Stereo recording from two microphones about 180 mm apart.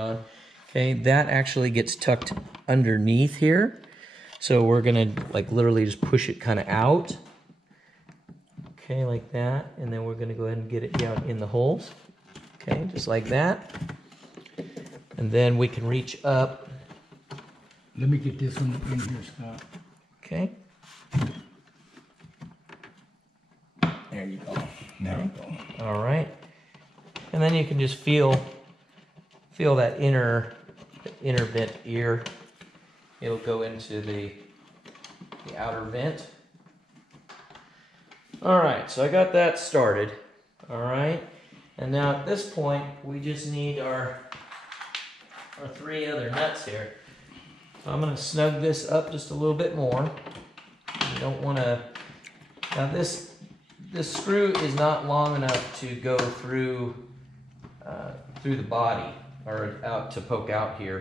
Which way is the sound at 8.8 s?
Centre (ahead or behind).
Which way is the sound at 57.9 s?
Centre (ahead or behind).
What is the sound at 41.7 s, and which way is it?
Speech, centre (ahead or behind).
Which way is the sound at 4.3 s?
Centre (ahead or behind).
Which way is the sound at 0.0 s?
Centre (ahead or behind).